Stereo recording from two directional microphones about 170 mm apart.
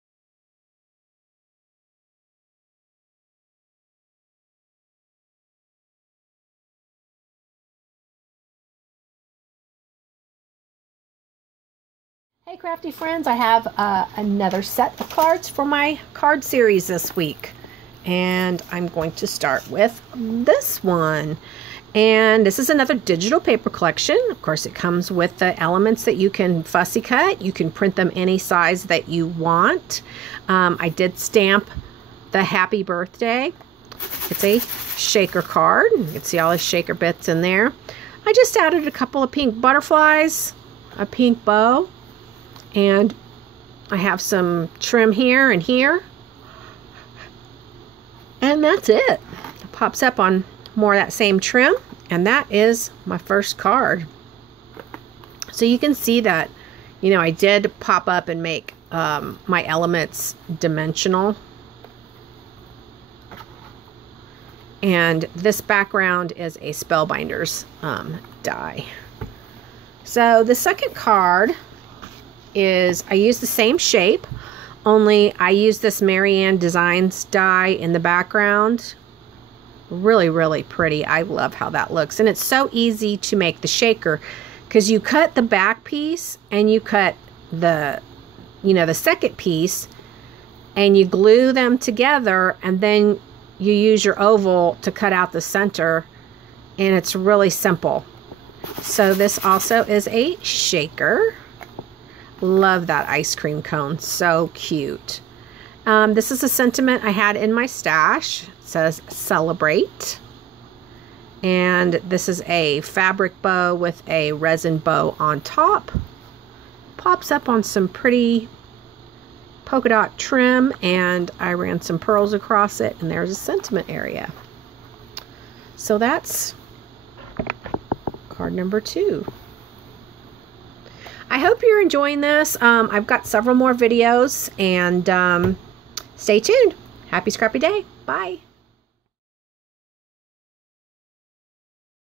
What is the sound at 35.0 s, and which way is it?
Speech, 5° right (ahead or behind).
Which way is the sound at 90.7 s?
5° right (ahead or behind).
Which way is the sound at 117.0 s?
5° right (ahead or behind).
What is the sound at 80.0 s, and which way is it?
Speech, 5° right (ahead or behind).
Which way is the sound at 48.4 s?
5° right (ahead or behind).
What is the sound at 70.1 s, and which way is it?
Speech, 10° right (ahead or behind).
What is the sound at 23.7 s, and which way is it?
Speech, 10° right (ahead or behind).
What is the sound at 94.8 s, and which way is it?
Speech, 5° right (ahead or behind).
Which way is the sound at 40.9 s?
15° right (ahead or behind).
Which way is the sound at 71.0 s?
10° right (ahead or behind).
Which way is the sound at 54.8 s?
5° left (ahead or behind).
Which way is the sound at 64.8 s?
5° right (ahead or behind).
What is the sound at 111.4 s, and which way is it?
Speech, 5° right (ahead or behind).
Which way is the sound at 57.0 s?
5° right (ahead or behind).